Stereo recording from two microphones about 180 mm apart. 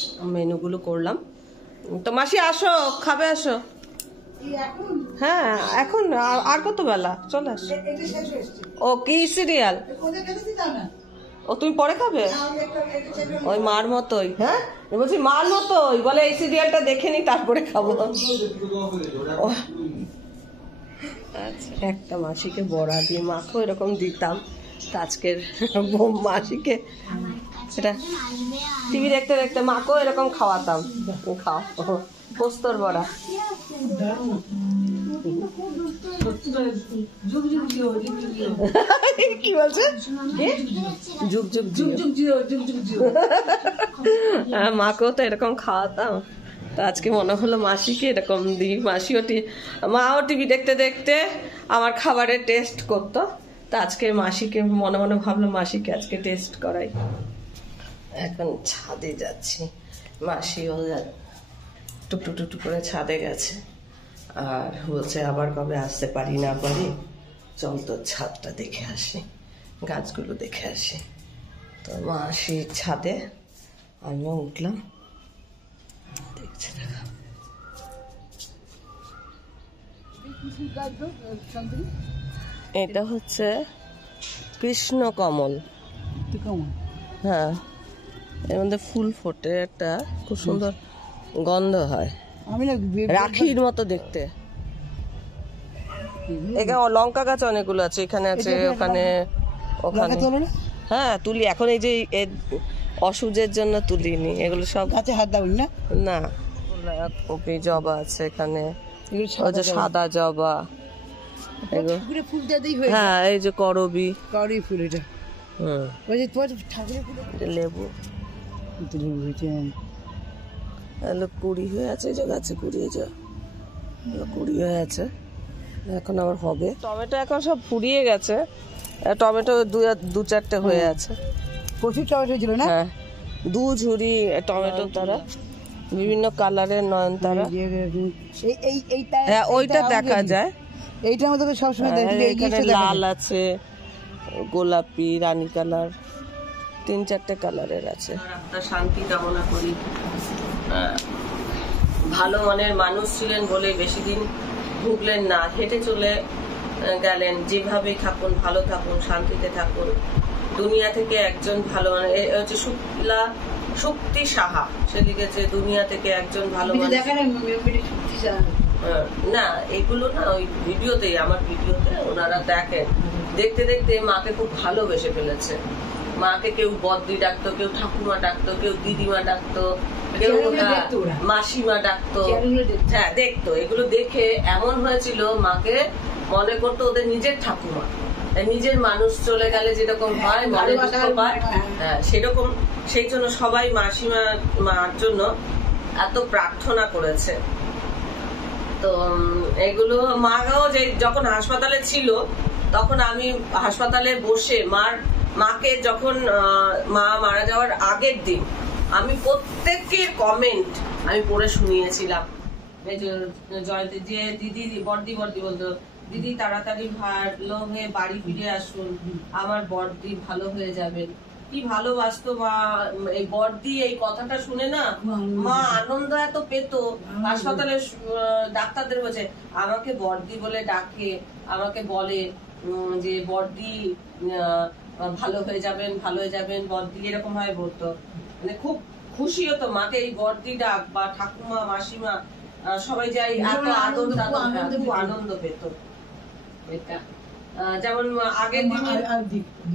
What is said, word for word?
মেনুগুলো করলাম। তো মাসি আসো, খাবে আসো। হ্যাঁ এখন আর কত বেলা, চলে আসো। ও কি সিরিয়াল? ও তুমি পরে খাবে? ওই মার মতোই। হ্যাঁ বলছি মার মতোই, বলে এই সিরিয়ালটা দেখে নি তারপরে খাবো। আচ্ছা, একটা মাসিকে বড়া দিয়ে মাখো এরকম দিতাম, আজকের মাসিকে সেটা টিভি দেখতে দেখতে মাকেও এরকম খাওয়াতাম। খাও পোস্তর বড়া। কি বলছে? যুগ যুগ যুগ যুগ জিও যুগ যুগ জিও। হ্যাঁ মাকেও তো এরকম খাওয়াতাম, তো আজকে মনে হলো মাসিকে এরকম দিই। মাসিও মাও টিভি দেখতে দেখতে আমার খাবারের টেস্ট করতো, তো আজকে মাসিকে মনে মনে ভাবলো মাসিকে আজকে টেস্ট করাই। এখন ছাদে যাচ্ছি, মাসিও টুক টুক টুক করে ছাদে গেছে, আর বলছে আবার কবে আসতে পারি না পারি, চল তো ছাদটা দেখে আসি, গাছগুলো দেখে আসি। তো মাসি ছাদে, আমিও উঠলাম। দেখছে দেখা এটা হচ্ছে কৃষ্ণ কমল। হ্যাঁ এর মধ্যে ফুল ফোটে, একটা খুব সুন্দর গন্ধ হয়, রাখির মতো দেখতে। এখানে লঙ্কা গাছ অনেকগুলো আছে, এখানে আছে ওখানে ওখানে। হ্যাঁ তুলি, এখন এই যে অসুজের জন্য তুলিনি, এগুলো সব গাছে হাত দাও না। না কপি জবা আছে এখানে, ওই যে সাদা জবা, হ্যাঁ এই যে করবি করবি ফুল, এটা হুম লেবু এগুলো কুড়ি হয়ে আছে, এই যে গাছে কুড়ি, যা কুড়ি হয়ে আছে, এখন আবার হবে। টমেটো এখন সব ফুরিয়ে গেছে, টমেটো দু চারটে হয়ে আছে, প্রচুর টমেটো ছিল না। হ্যাঁ দু ঝুড়ি টমেটো, তারা বিভিন্ন কালারের নয়নতারা। হ্যাঁ ওইটা দেখা যায়, এইটার মধ্যে সবসময় লাল আছে, গোলাপি, রানী কালার, তিন চারটে কালারের আছে। আপনার শান্তি কামনা করি। ভালো মনের মানুষ ছিলেন বলে বেশি দিন ভুগলেন না, হেঁটে চলে গেলেন। যেভাবেই থাকুন ভালো থাকুন, শান্তিতে থাকুন। দুনিয়া থেকে একজন ভালো মানে হচ্ছে শুক্লা শক্তি সাহা, সে লিখেছে দুনিয়া থেকে একজন ভালো মানুষ। না এগুলো না ওই ভিডিওতেই, আমার ভিডিওতে ওনারা দেখেন, দেখতে দেখতে মাকে খুব ভালোবেসে ফেলেছে। মাকে কেউ বদ্রি ডাকতো, কেউ ঠাকুমা ডাকতো, কেউ দিদিমা ডাকতো, কেউ মাসিমা ডাকতো। হ্যাঁ দেখতো, এগুলো দেখে এমন হয়েছিল মাকে মনে করতো ওদের নিজের ঠাকুমা। নিজের মানুষ চলে গেলে যেরকম হয় মনে দুঃখ পায়, হ্যাঁ সেরকম। সেই জন্য সবাই মাসিমা মার জন্য এত প্রার্থনা করেছে। তো এগুলো মাও যে যখন হাসপাতালে ছিল, তখন আমি হাসপাতালে বসে মার মাকে যখন মা মারা যাওয়ার আগের দিন আমি প্রত্যেকের কমেন্ট আমি পড়ে শুনিয়েছিলাম। জয়ন্তী যে দিদি বর্দি বর্দি বলতো, দিদি তাড়াতাড়ি ভালো হয়ে বাড়ি ফিরে আসুন, আমার বর্দি ভালো হয়ে যাবেন। কি ভালোবাসতো মা এই বর্দি, এই কথাটা শুনে না মা আনন্দ এত পেত। হাসপাতালে ডাক্তারদের বলছে আমাকে বর্দি বলে ডাকে, আমাকে বলে যে বর্দি ভালো হয়ে যাবেন ভালো হয়ে যাবেন বর্দি, এরকম ভাবে বলতো। মানে খুব খুশি হতো মাকে এই বর্দি ডাক বা ঠাকুমা মাসিমা সবাই যাই এত আনন্দ আনন্দ পেত। এটা যেমন আগের দিন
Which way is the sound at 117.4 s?
Centre (ahead or behind).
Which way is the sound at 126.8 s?
5° right (ahead or behind).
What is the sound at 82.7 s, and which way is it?
Speech, 10° left (ahead or behind).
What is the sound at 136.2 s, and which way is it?
Speech, 25° right (ahead or behind).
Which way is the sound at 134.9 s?
20° right (ahead or behind).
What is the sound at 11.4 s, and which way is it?
A woman's voice, 5° right (ahead or behind).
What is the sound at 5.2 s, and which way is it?
A woman's voice, 15° right (ahead or behind).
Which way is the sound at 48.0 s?
5° left (ahead or behind).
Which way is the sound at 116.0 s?
55° right (ahead or behind).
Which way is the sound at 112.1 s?
45° right (ahead or behind).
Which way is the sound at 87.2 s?
15° left (ahead or behind).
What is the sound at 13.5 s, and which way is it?
A woman's voice, 5° left (ahead or behind).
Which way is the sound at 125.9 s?
20° right (ahead or behind).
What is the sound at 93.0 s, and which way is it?
Speech, 25° left (ahead or behind).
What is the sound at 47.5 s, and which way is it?
Speech, 15° right (ahead or behind).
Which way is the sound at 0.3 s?
5° right (ahead or behind).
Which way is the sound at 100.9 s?
5° right (ahead or behind).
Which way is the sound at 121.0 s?
15° right (ahead or behind).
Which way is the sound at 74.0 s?
10° right (ahead or behind).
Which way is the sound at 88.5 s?
Centre (ahead or behind).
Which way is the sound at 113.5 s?
10° right (ahead or behind).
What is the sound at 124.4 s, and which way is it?
Speech, 15° right (ahead or behind).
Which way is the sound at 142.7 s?
10° right (ahead or behind).